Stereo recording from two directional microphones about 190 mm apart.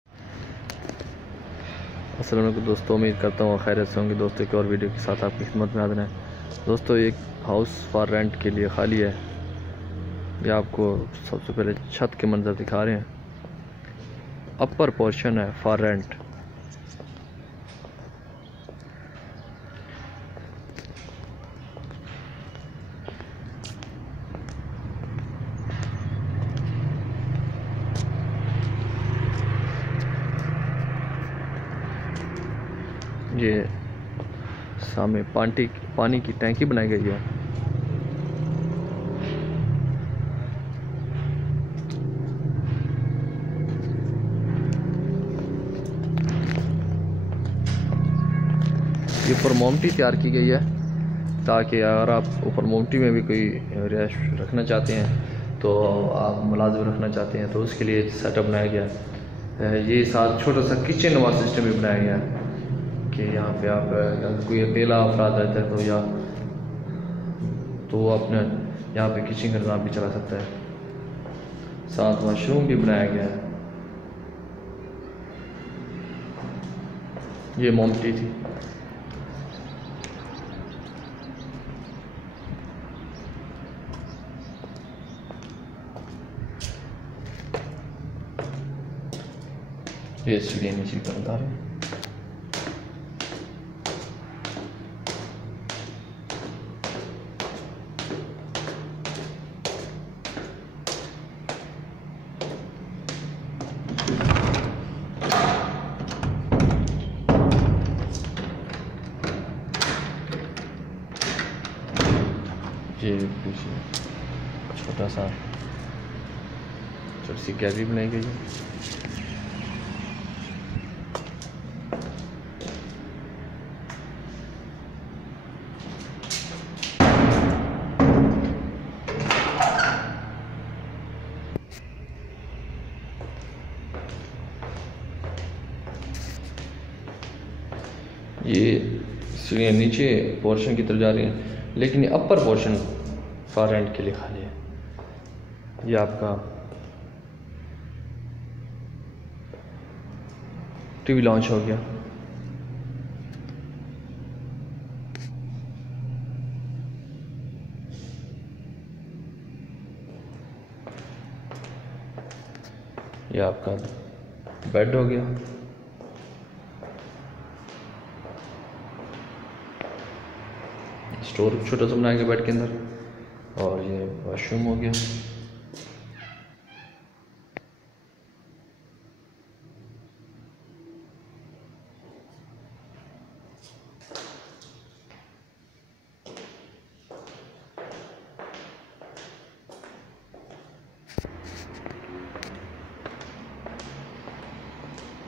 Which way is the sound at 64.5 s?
10° left (ahead or behind).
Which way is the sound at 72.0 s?
5° left (ahead or behind).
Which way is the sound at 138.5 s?
Centre (ahead or behind).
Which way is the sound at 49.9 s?
15° left (ahead or behind).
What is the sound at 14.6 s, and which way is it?
Speech, 5° left (ahead or behind).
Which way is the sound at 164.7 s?
Centre (ahead or behind).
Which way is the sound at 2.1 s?
10° left (ahead or behind).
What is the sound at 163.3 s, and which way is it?
A man's voice, 5° left (ahead or behind).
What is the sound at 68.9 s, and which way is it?
A man's voice, 5° left (ahead or behind).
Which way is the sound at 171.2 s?
Centre (ahead or behind).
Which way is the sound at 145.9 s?
5° left (ahead or behind).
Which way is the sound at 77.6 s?
5° left (ahead or behind).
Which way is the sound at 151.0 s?
5° left (ahead or behind).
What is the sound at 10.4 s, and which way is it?
Speech, 10° left (ahead or behind).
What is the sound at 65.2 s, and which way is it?
A man's voice, 10° left (ahead or behind).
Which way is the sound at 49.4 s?
5° left (ahead or behind).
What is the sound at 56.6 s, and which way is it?
Speech, 5° left (ahead or behind).